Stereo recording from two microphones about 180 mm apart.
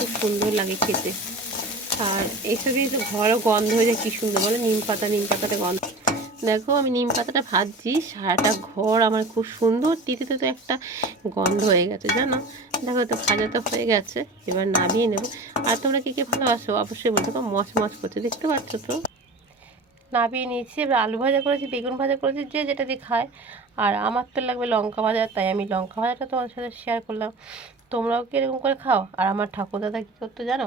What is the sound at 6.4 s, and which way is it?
Dishes, 20° right (ahead or behind).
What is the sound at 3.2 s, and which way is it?
Stir, 15° right (ahead or behind).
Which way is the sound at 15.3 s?
20° right (ahead or behind).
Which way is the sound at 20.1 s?
10° right (ahead or behind).